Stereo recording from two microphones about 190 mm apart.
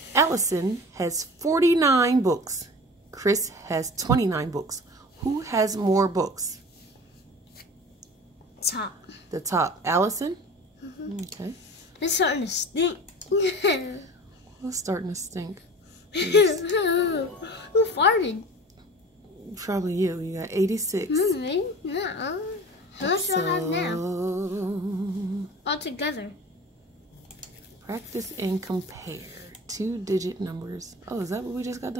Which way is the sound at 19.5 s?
15° right (ahead or behind).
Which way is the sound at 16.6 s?
70° left (ahead or behind).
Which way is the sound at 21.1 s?
65° left (ahead or behind).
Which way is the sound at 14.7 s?
15° right (ahead or behind).